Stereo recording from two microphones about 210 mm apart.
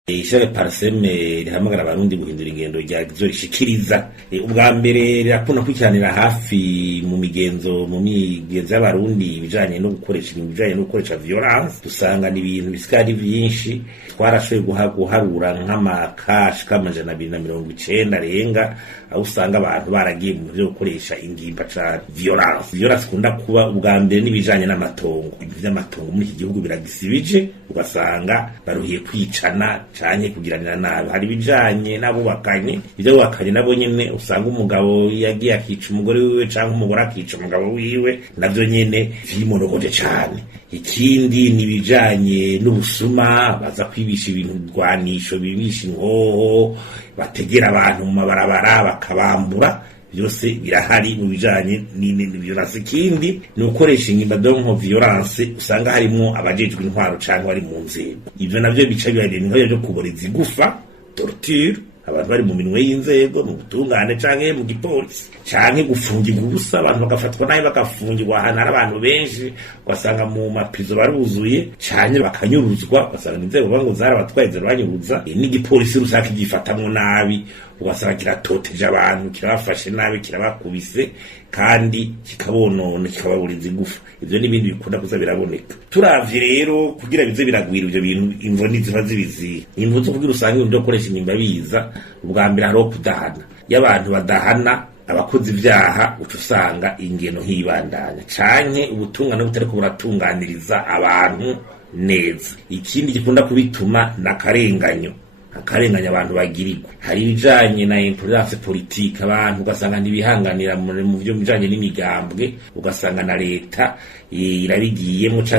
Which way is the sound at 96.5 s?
55° right (ahead or behind).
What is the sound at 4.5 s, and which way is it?
A man's voice, 50° right (ahead or behind).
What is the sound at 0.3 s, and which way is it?
Speech, 55° right (ahead or behind).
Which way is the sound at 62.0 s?
50° right (ahead or behind).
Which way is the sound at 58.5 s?
45° right (ahead or behind).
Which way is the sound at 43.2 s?
50° right (ahead or behind).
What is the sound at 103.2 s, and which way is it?
A man's voice, 55° right (ahead or behind).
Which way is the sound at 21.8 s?
50° right (ahead or behind).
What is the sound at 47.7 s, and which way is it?
Speech, 50° right (ahead or behind).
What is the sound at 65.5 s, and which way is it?
Speech, 50° right (ahead or behind).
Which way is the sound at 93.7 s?
50° right (ahead or behind).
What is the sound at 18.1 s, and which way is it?
A man's voice, 45° right (ahead or behind).